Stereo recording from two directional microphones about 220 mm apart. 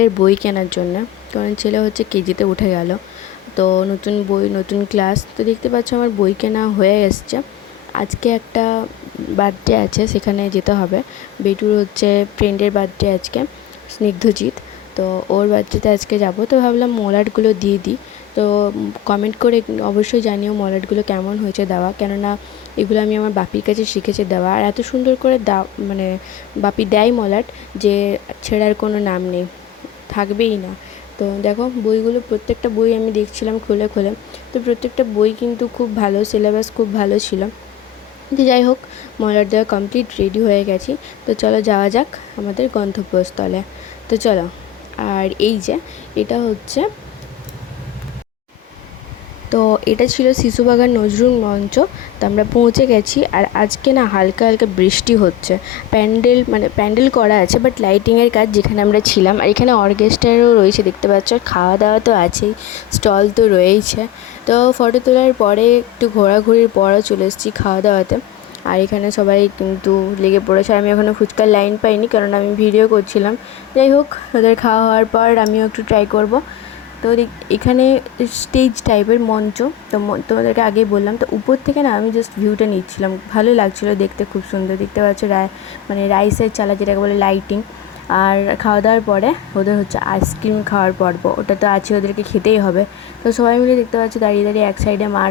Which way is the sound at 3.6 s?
30° left (ahead or behind).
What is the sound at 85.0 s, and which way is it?
Speech, 30° left (ahead or behind).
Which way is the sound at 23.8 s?
35° left (ahead or behind).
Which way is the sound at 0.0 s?
40° left (ahead or behind).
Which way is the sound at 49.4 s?
35° left (ahead or behind).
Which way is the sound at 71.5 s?
35° left (ahead or behind).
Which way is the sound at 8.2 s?
35° left (ahead or behind).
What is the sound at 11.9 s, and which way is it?
Speech, 40° left (ahead or behind).